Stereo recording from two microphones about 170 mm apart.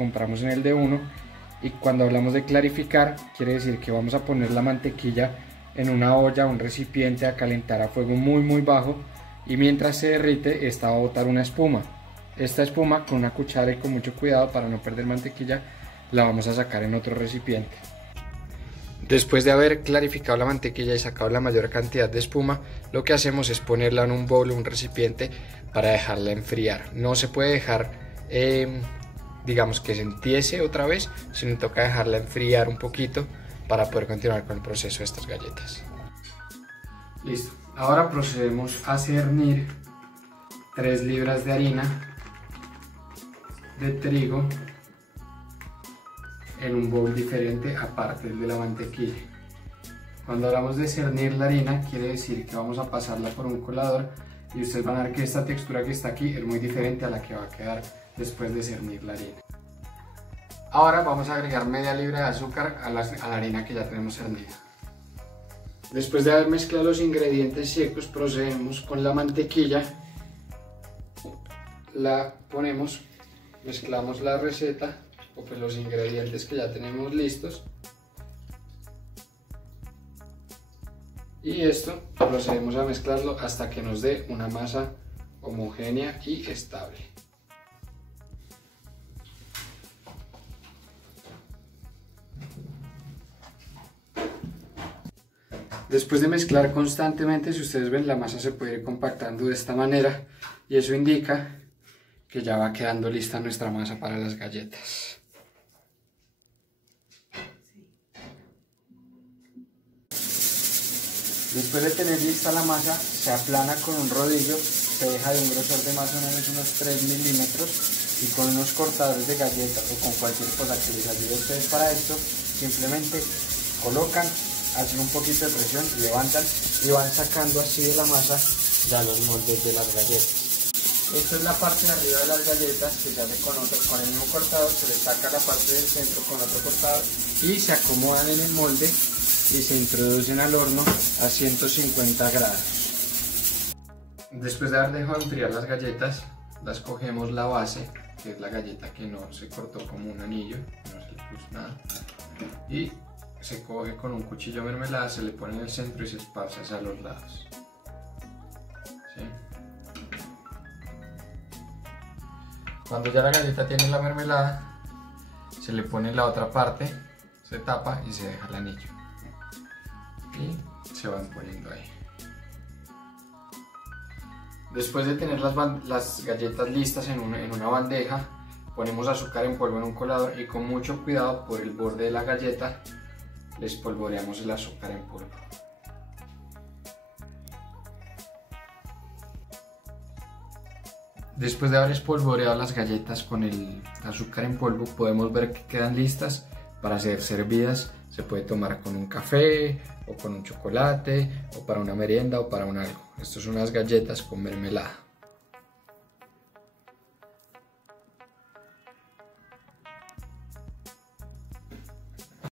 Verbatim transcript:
compramos en el D uno, y cuando hablamos de clarificar quiere decir que vamos a poner la mantequilla en una olla, un recipiente a calentar a fuego muy muy bajo, y mientras se derrite esta va a botar una espuma. Esta espuma, con una cuchara y con mucho cuidado para no perder mantequilla, la vamos a sacar en otro recipiente. Después de haber clarificado la mantequilla y sacado la mayor cantidad de espuma, lo que hacemos es ponerla en un bowl o un recipiente para dejarla enfriar. No se puede dejar eh, digamos que se entiese otra vez, sino toca dejarla enfriar un poquito para poder continuar con el proceso de estas galletas. Listo, ahora procedemos a cernir tres libras de harina de trigo en un bowl diferente aparte del de la mantequilla. Cuando hablamos de cernir la harina, quiere decir que vamos a pasarla por un colador, y ustedes van a ver que esta textura que está aquí es muy diferente a la que va a quedar después de cernir la harina. Ahora vamos a agregar media libra de azúcar a la, a la harina que ya tenemos cernida. Después de haber mezclado los ingredientes secos, procedemos con la mantequilla, la ponemos, mezclamos la receta o pues los ingredientes que ya tenemos listos, y esto procedemos a mezclarlo hasta que nos dé una masa homogénea y estable. Después de mezclar constantemente, si ustedes ven, la masa se puede ir compactando de esta manera, y eso indica que ya va quedando lista nuestra masa para las galletas. Después de tener lista la masa, se aplana con un rodillo, se deja de un grosor de más o menos unos tres milímetros, y con unos cortadores de galletas o con cualquier cosa que les ayude a ustedes para esto, simplemente colocan, hacen un poquito de presión, levantan y van sacando así de la masa ya los moldes de las galletas. Esta es la parte de arriba de las galletas que se hace con, otro, con el mismo cortador, se le saca la parte del centro con otro cortador y se acomodan en el molde y se introducen al horno a ciento cincuenta grados. Después de haber dejado enfriar las galletas, las cogemos la base, que es la galleta que no se cortó como un anillo, no se le puso nada, y se coge con un cuchillo mermelada, se le pone en el centro y se esparce hacia los lados. ¿Sí? Cuando ya la galleta tiene la mermelada, se le pone la otra parte, se tapa y se deja el anillo. Y se van poniendo ahí. Después de tener las, las galletas listas en una, en una bandeja, ponemos azúcar en polvo en un colador y con mucho cuidado por el borde de la galleta les polvoreamos el azúcar en polvo. Después de haber espolvoreado las galletas con el azúcar en polvo, podemos ver que quedan listas para ser servidas. Se puede tomar con un café o con un chocolate o para una merienda o para un algo. Estas son unas galletas con mermelada.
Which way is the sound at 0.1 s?
50° right (ahead or behind).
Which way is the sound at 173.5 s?
Centre (ahead or behind).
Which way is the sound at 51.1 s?
5° right (ahead or behind).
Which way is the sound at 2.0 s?
60° right (ahead or behind).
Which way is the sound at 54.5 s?
5° right (ahead or behind).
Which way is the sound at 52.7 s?
15° right (ahead or behind).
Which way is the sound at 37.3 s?
Centre (ahead or behind).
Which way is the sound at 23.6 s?
5° left (ahead or behind).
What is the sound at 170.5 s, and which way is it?
Music, centre (ahead or behind).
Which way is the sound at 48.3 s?
Centre (ahead or behind).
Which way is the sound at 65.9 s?
5° left (ahead or behind).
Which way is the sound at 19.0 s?
5° left (ahead or behind).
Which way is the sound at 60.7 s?
Centre (ahead or behind).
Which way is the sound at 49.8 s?
Centre (ahead or behind).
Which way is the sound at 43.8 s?
Centre (ahead or behind).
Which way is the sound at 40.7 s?
Centre (ahead or behind).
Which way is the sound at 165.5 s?
5° right (ahead or behind).